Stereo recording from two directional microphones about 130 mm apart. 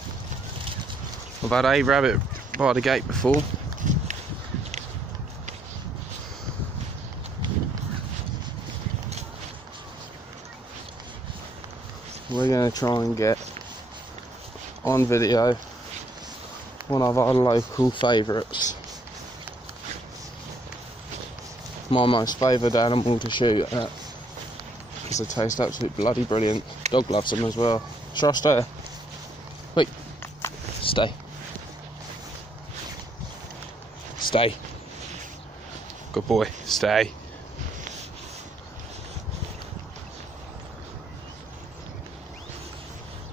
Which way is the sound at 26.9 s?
35° left (ahead or behind).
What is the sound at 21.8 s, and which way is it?
Speech, 40° left (ahead or behind).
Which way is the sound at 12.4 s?
30° left (ahead or behind).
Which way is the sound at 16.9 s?
25° left (ahead or behind).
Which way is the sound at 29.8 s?
35° left (ahead or behind).